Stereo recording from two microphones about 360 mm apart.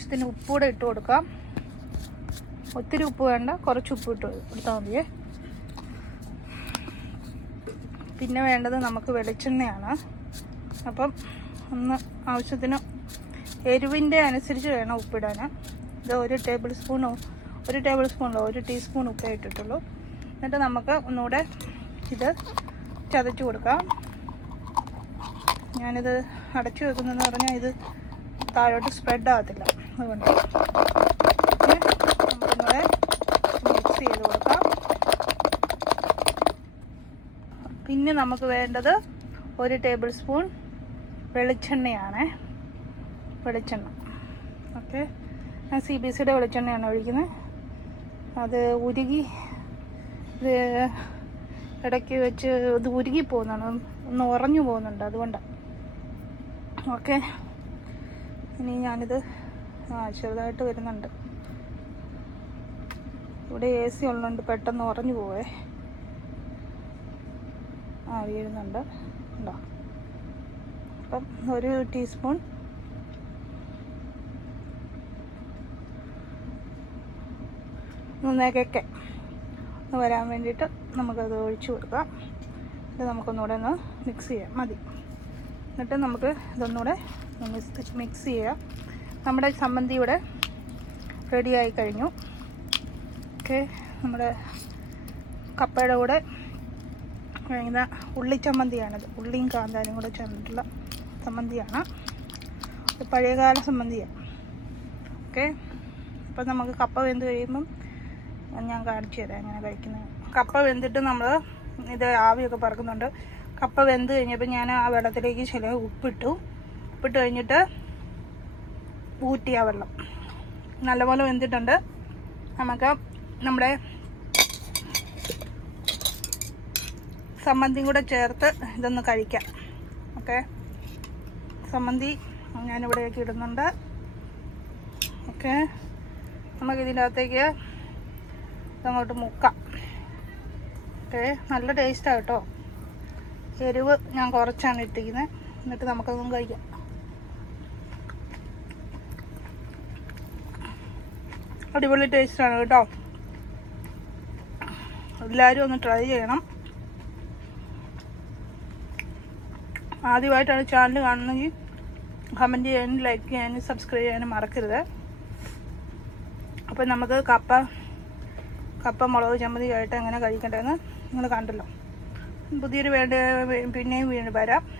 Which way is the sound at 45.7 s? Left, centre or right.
Centre.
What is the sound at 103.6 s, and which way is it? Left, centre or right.
A woman's voice, centre.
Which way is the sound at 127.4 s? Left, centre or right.
Centre.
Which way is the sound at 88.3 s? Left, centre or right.
Centre.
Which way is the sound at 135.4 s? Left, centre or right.
Centre.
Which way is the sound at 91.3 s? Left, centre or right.
Centre.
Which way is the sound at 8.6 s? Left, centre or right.
Centre.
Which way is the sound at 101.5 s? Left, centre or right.
Right.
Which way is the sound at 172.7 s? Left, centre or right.
Centre.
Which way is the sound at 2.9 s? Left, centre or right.
Centre.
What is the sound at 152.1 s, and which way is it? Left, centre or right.
Speech, left.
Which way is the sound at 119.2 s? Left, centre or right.
Centre.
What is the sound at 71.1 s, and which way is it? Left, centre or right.
A woman's voice, centre.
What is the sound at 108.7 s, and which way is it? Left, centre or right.
Speech, centre.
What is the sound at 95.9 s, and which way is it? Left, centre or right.
A woman's voice, centre.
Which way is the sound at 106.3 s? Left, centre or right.
Centre.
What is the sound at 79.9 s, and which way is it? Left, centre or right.
A woman's voice, centre.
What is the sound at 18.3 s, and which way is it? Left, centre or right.
Speech, centre.